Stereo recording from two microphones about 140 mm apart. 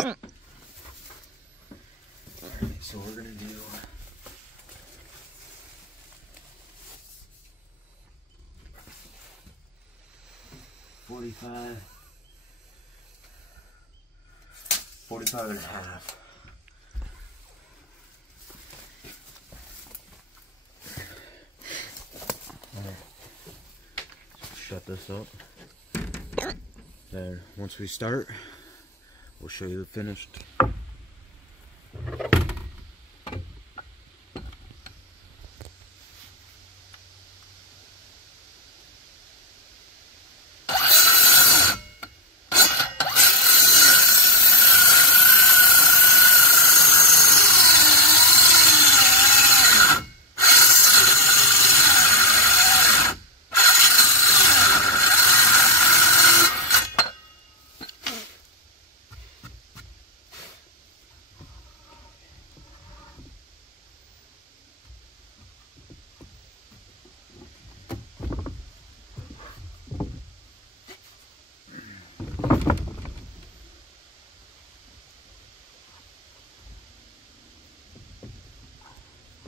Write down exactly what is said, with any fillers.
Alright, so we're gonna do forty-five, forty-five and a half. Shut this up. Then once we start, we'll show you the finished.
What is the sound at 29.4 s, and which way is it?
Wood, 30° left (ahead or behind).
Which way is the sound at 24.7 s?
15° left (ahead or behind).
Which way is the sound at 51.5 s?
20° left (ahead or behind).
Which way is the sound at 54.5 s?
20° left (ahead or behind).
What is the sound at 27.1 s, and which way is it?
Wood, 20° left (ahead or behind).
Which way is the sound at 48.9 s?
20° left (ahead or behind).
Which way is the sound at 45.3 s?
25° left (ahead or behind).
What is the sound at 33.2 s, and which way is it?
Tick-tock, 40° left (ahead or behind).